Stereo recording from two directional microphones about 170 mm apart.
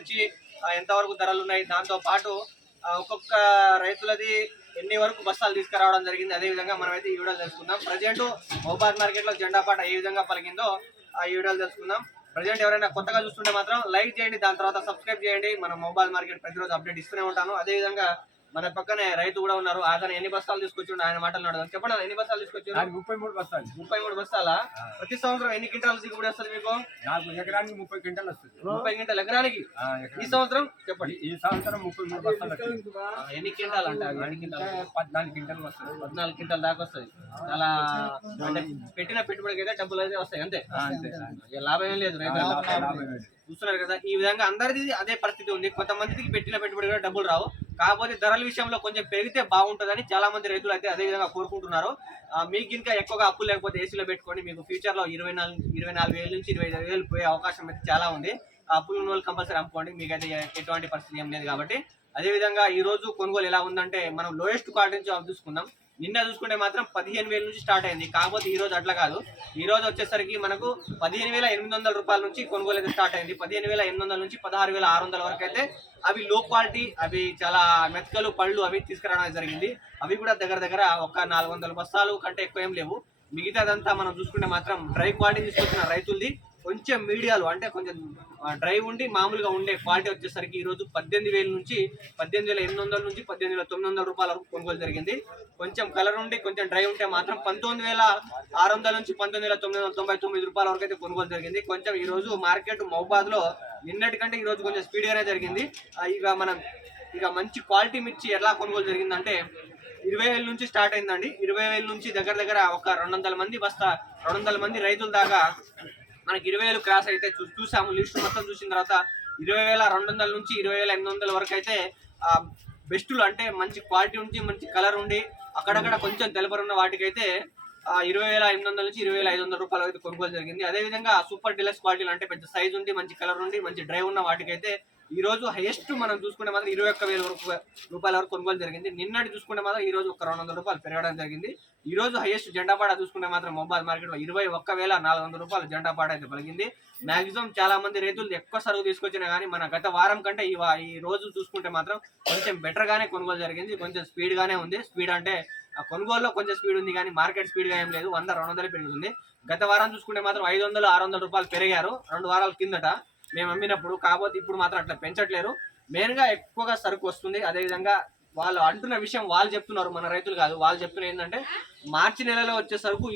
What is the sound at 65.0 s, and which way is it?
A man's voice, 5° right (ahead or behind).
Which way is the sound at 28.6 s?
Centre (ahead or behind).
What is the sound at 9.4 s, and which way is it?
Speech, 10° left (ahead or behind).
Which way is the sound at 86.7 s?
Centre (ahead or behind).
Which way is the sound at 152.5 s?
Centre (ahead or behind).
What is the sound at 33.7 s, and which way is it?
A man's voice, centre (ahead or behind).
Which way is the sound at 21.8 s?
5° left (ahead or behind).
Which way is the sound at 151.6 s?
Centre (ahead or behind).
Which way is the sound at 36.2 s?
5° left (ahead or behind).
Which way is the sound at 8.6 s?
25° left (ahead or behind).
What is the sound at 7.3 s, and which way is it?
A man's voice, 15° left (ahead or behind).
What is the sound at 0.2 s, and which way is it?
Speech, centre (ahead or behind).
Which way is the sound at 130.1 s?
Centre (ahead or behind).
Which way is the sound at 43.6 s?
Centre (ahead or behind).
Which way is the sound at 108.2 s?
Centre (ahead or behind).